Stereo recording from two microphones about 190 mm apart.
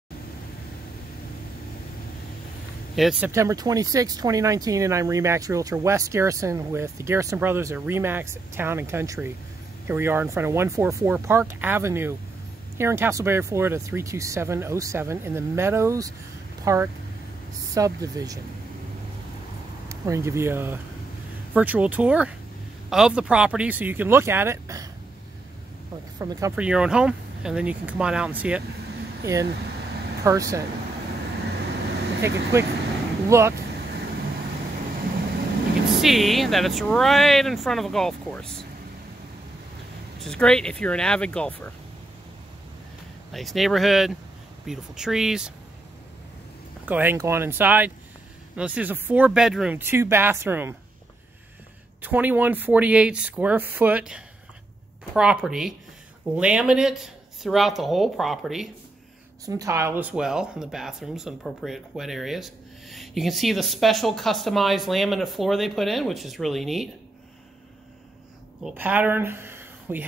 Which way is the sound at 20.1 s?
15° right (ahead or behind).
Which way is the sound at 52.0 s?
10° right (ahead or behind).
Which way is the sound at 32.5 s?
15° right (ahead or behind).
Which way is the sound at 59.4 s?
15° right (ahead or behind).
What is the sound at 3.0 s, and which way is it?
A man's voice, 5° right (ahead or behind).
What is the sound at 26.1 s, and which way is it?
Speech, 20° right (ahead or behind).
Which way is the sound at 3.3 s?
15° right (ahead or behind).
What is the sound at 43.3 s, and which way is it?
Speech, centre (ahead or behind).